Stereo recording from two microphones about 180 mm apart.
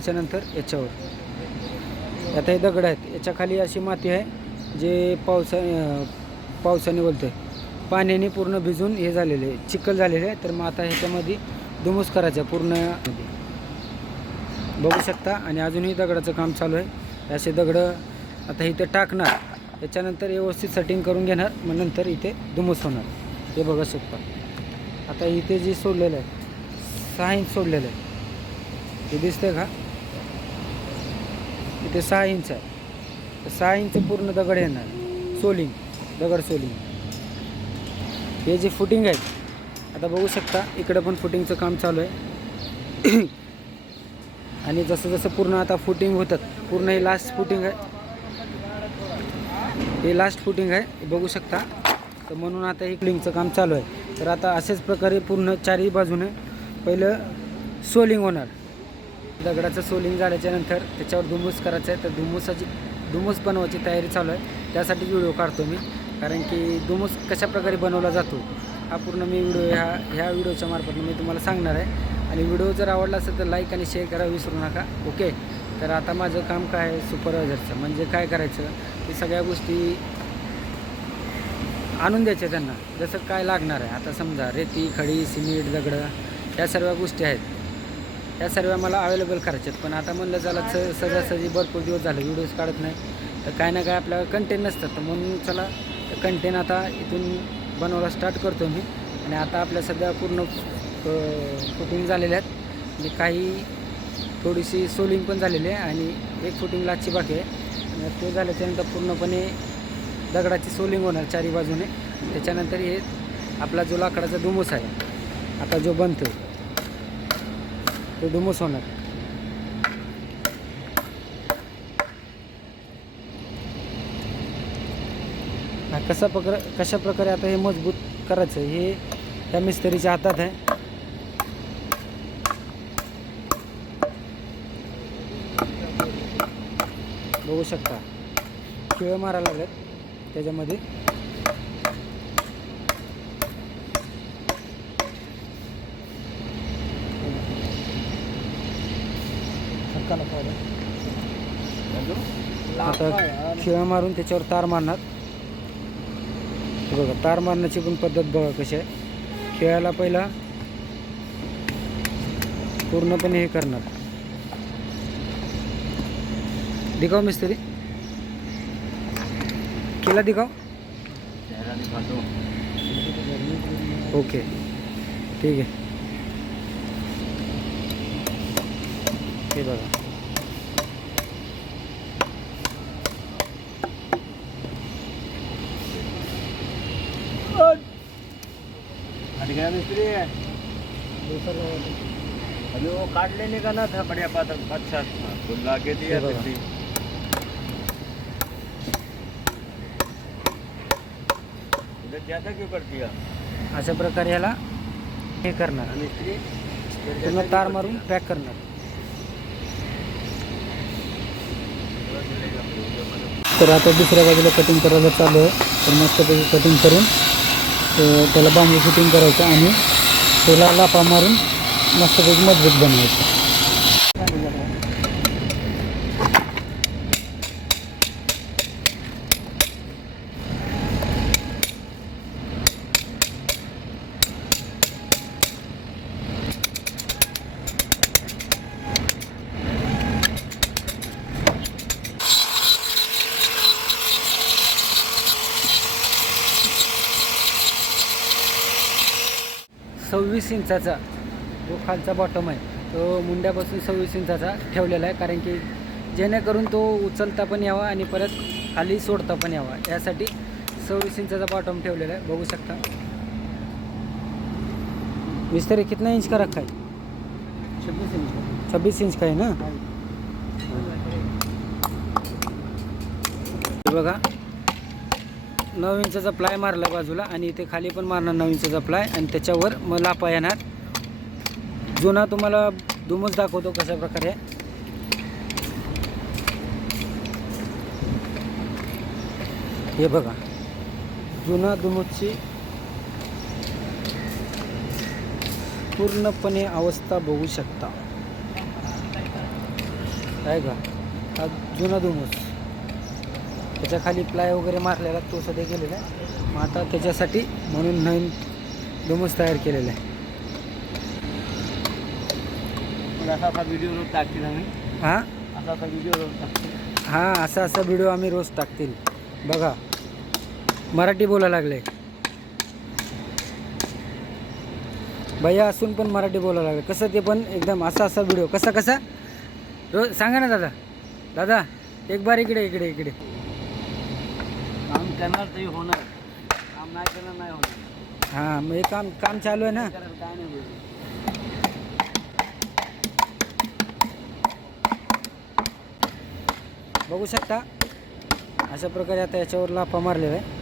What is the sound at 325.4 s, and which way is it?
Speech, 5° left (ahead or behind).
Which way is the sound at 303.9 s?
Centre (ahead or behind).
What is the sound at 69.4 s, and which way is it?
Speech, 5° right (ahead or behind).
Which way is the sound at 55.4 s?
Centre (ahead or behind).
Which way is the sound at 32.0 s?
Centre (ahead or behind).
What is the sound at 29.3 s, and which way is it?
Speech, centre (ahead or behind).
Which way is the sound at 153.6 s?
10° left (ahead or behind).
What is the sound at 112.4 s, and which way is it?
Speech, centre (ahead or behind).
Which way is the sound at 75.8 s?
5° right (ahead or behind).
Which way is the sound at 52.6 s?
Centre (ahead or behind).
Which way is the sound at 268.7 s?
10° left (ahead or behind).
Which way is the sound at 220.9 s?
30° left (ahead or behind).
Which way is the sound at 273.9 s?
Centre (ahead or behind).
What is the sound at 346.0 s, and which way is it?
Chop, 25° left (ahead or behind).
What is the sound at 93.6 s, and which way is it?
Speech, 5° right (ahead or behind).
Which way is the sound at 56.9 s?
15° left (ahead or behind).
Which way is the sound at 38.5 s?
15° left (ahead or behind).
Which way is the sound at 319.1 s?
15° left (ahead or behind).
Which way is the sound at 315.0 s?
10° left (ahead or behind).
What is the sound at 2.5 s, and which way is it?
Speech, centre (ahead or behind).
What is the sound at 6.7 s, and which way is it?
Speech, centre (ahead or behind).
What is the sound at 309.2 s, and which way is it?
Speech, 5° left (ahead or behind).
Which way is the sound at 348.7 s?
5° left (ahead or behind).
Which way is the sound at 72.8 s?
Centre (ahead or behind).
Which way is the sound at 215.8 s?
30° left (ahead or behind).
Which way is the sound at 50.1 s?
Centre (ahead or behind).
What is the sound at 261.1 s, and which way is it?
Speech, 5° right (ahead or behind).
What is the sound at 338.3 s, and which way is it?
Speech, 5° left (ahead or behind).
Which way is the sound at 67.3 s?
5° right (ahead or behind).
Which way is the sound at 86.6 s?
Centre (ahead or behind).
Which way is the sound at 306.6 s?
25° left (ahead or behind).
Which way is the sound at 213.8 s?
35° left (ahead or behind).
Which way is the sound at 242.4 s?
30° left (ahead or behind).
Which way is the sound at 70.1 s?
Centre (ahead or behind).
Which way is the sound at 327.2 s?
15° left (ahead or behind).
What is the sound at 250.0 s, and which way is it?
Speech, 5° right (ahead or behind).